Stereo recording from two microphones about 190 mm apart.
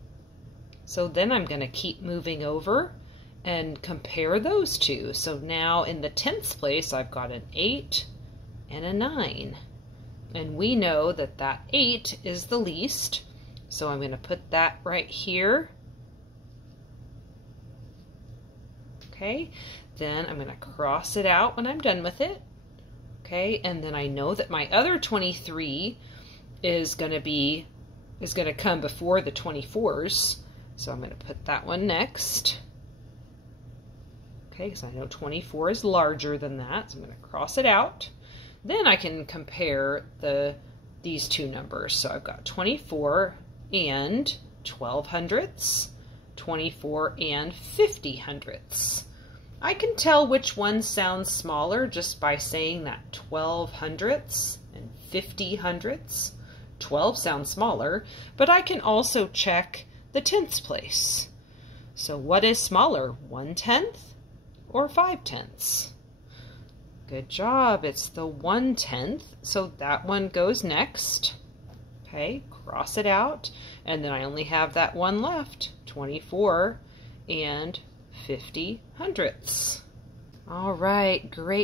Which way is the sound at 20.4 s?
30° left (ahead or behind).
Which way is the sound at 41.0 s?
30° left (ahead or behind).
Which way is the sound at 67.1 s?
25° left (ahead or behind).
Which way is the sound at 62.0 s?
35° left (ahead or behind).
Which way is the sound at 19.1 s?
25° left (ahead or behind).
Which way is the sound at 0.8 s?
30° left (ahead or behind).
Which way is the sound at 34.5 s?
30° left (ahead or behind).